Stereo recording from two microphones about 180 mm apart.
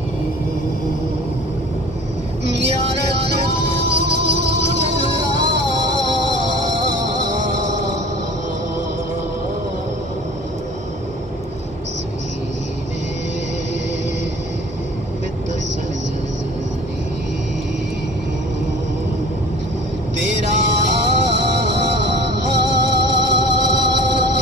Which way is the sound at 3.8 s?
70° right (ahead or behind).